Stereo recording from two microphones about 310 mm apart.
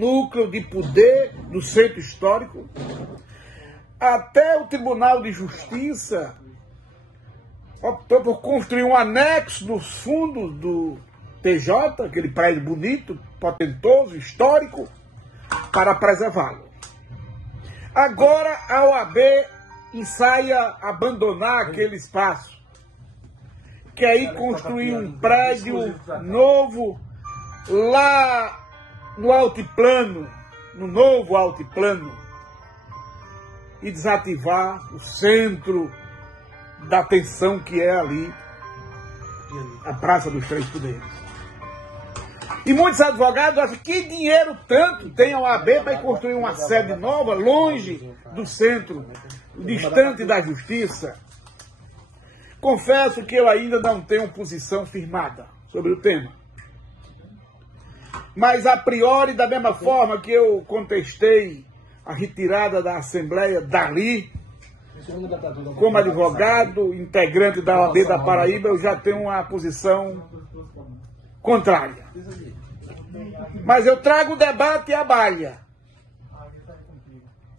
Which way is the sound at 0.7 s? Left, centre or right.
Left.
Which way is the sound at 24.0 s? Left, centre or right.
Centre.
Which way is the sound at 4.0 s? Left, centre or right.
Centre.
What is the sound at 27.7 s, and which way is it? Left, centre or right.
A man's voice, centre.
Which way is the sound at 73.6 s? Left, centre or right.
Centre.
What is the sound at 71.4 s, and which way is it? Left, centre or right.
Speech, centre.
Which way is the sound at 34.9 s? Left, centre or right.
Centre.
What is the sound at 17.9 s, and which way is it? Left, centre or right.
Speech, centre.